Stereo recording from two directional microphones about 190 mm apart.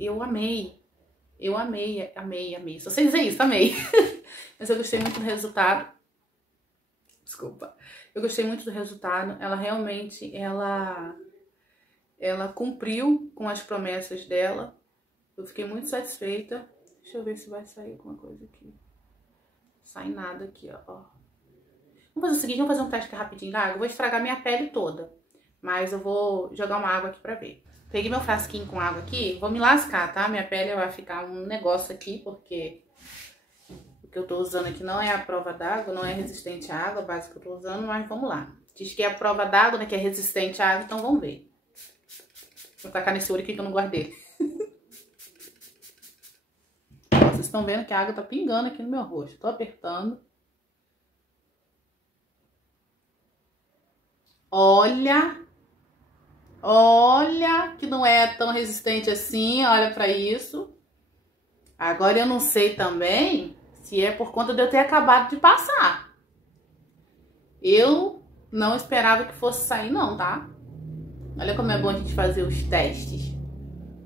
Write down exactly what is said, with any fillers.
Eu amei. Eu amei, amei, amei. Só sei dizer isso, amei. Mas eu gostei muito do resultado. Desculpa. Eu gostei muito do resultado. Ela realmente, ela, ela cumpriu com as promessas dela. Eu fiquei muito satisfeita. Deixa eu ver se vai sair alguma coisa aqui. Sai nada aqui, ó. Vamos fazer o seguinte, vamos fazer um teste aqui rapidinho da água. Eu vou estragar minha pele toda. Mas eu vou jogar uma água aqui pra ver. Peguei meu frasquinho com água aqui. Vou me lascar, tá? Minha pele vai ficar um negócio aqui, porque o que eu tô usando aqui não é a prova d'água, não é resistente à água, a base que eu tô usando, mas vamos lá. Diz que é a prova d'água, né, que é resistente à água, então vamos ver. Vou tacar nesse olho aqui que eu não guardei. Ó, vocês estão vendo que a água tá pingando aqui no meu rosto. Tô apertando. Olha... Olha, que não é tão resistente assim, olha pra isso. Agora eu não sei também se é por conta de eu ter acabado de passar. Eu não esperava que fosse sair não, tá? Olha como é bom a gente fazer os testes.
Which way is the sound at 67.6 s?
15° left (ahead or behind).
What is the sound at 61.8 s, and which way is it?
Speech, 15° left (ahead or behind).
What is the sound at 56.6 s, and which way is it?
Speech, 15° left (ahead or behind).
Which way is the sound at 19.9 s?
10° left (ahead or behind).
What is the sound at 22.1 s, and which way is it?
Speech, 10° left (ahead or behind).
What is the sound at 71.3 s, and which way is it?
Speech, 20° left (ahead or behind).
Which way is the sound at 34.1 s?
10° left (ahead or behind).